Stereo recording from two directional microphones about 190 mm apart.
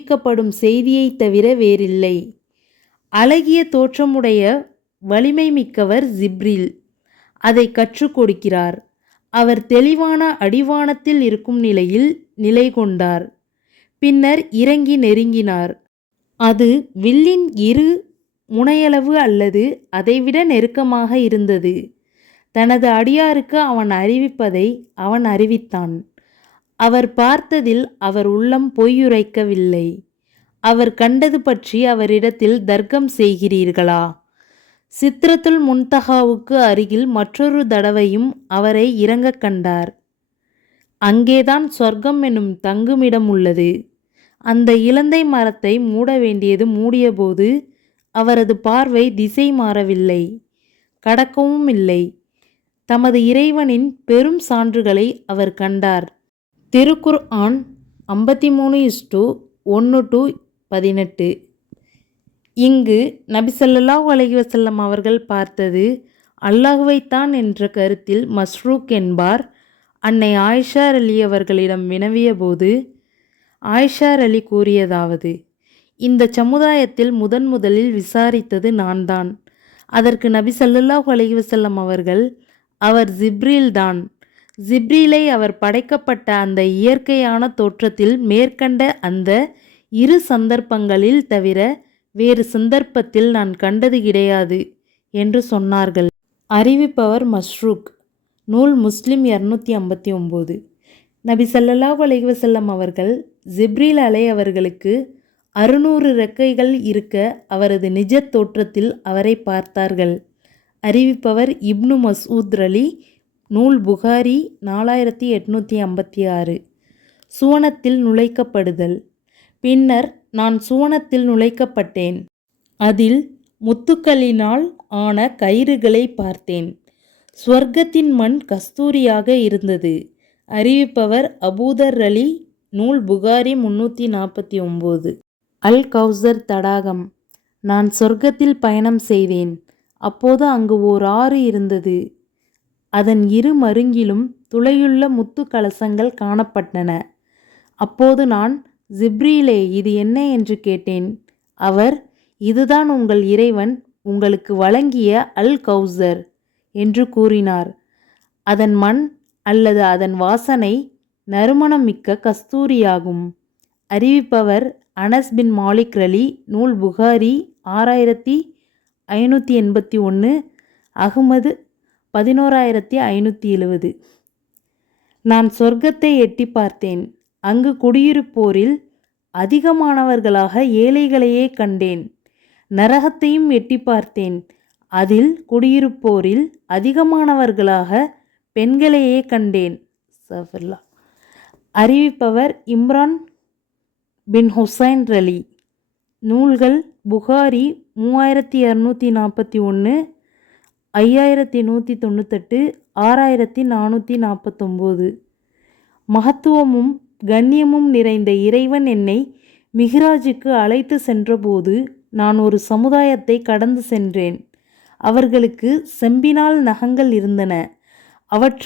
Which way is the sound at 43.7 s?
40° left (ahead or behind).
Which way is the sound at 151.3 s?
35° left (ahead or behind).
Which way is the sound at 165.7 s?
35° left (ahead or behind).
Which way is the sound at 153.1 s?
35° left (ahead or behind).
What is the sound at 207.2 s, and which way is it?
Speech, 40° left (ahead or behind).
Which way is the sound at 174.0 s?
25° left (ahead or behind).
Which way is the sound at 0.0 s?
30° left (ahead or behind).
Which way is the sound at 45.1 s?
40° left (ahead or behind).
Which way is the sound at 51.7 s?
35° left (ahead or behind).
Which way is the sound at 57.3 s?
20° left (ahead or behind).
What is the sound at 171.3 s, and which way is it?
Speech, 35° left (ahead or behind).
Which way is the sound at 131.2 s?
35° left (ahead or behind).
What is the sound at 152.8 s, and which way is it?
A woman's voice, 20° left (ahead or behind).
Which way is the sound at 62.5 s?
30° left (ahead or behind).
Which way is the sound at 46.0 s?
40° left (ahead or behind).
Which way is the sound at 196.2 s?
25° left (ahead or behind).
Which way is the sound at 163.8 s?
35° left (ahead or behind).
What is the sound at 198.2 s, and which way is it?
Speech, 40° left (ahead or behind).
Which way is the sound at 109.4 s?
40° left (ahead or behind).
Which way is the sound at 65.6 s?
40° left (ahead or behind).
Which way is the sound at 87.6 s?
40° left (ahead or behind).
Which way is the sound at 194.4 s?
30° left (ahead or behind).